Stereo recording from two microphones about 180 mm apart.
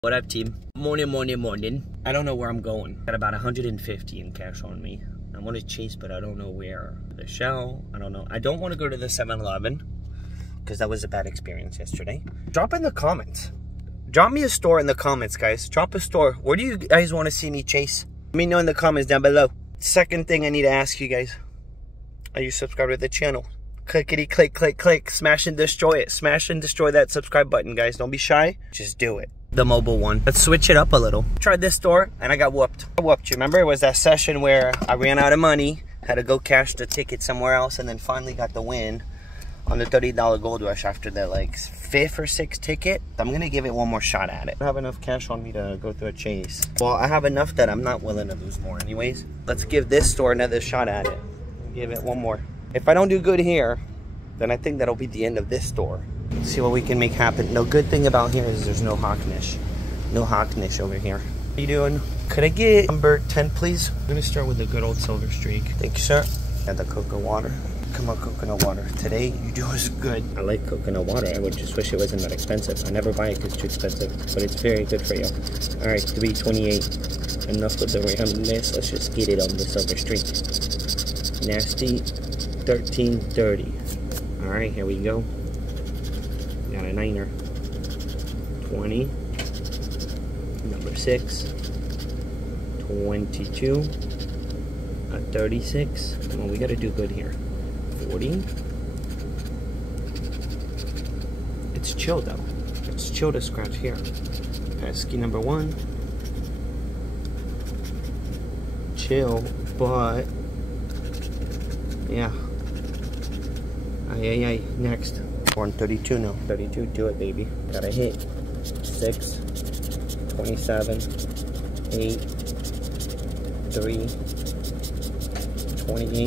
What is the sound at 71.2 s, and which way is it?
Speech, centre (ahead or behind).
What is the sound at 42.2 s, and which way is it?
Speech, 5° right (ahead or behind).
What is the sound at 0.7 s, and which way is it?
Speech, 5° right (ahead or behind).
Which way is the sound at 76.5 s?
Centre (ahead or behind).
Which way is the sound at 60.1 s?
20° right (ahead or behind).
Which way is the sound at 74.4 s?
5° right (ahead or behind).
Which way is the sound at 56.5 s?
20° right (ahead or behind).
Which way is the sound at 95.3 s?
5° right (ahead or behind).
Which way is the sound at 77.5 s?
20° right (ahead or behind).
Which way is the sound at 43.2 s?
20° right (ahead or behind).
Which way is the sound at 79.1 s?
Centre (ahead or behind).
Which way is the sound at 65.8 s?
25° right (ahead or behind).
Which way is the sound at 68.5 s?
15° right (ahead or behind).